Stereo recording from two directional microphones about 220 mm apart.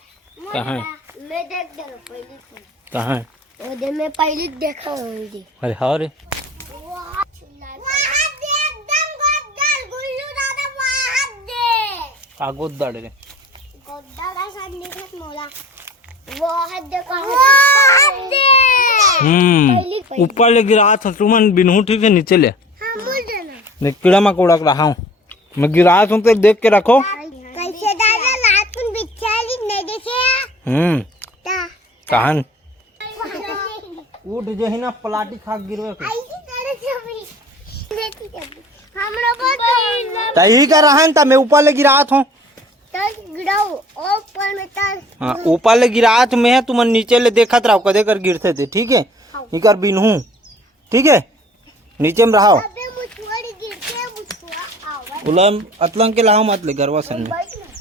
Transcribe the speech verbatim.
कहाँ मैं देख गया पहले कहाँ वो दे मैं पहले देखा हूँ अरे हाँ रे आ गोदाड़ रे गोदाड़ा साथ निकल मोला वो हाथ देखो हाथ दे हम्म ऊपर ले गिरा था तुमन बिनहू ठीक है नीचे ले हां बोल देना मैं कीड़ा मकोड़ा रहा हूं मैं गिरा तुम तो देख के रखो कैसे दादा लात में बिछाली नहीं देखे हम्म ता कान उठ जे है ना पलाटी खा गिरवे ऐसी करे छबी देखी कर हम लोग तही कर रहा है ता मैं ऊपर ले गिरात हूं तक गिराओ ऊपर में तक हां ऊपर ले गिरात में है तुम नीचे ले देखत रहो कदे कर गिरते थे ठीक है ई कर बिनहू ठीक है नीचे में रहो अबे मुछुआ गिरते मुछुआ आवा बुलाम अतलंग के लाओ मत ले गरवा सन में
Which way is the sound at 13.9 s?
20° left (ahead or behind).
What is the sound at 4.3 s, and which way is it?
Speech, 45° right (ahead or behind).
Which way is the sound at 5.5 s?
5° right (ahead or behind).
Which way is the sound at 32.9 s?
50° right (ahead or behind).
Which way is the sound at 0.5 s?
5° left (ahead or behind).